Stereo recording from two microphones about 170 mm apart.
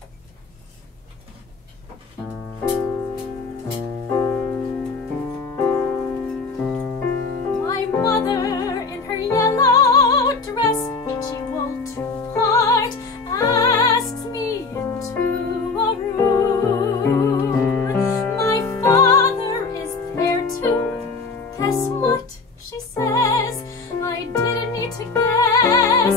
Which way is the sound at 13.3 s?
20° left (ahead or behind).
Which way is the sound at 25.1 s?
20° left (ahead or behind).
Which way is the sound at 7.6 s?
20° left (ahead or behind).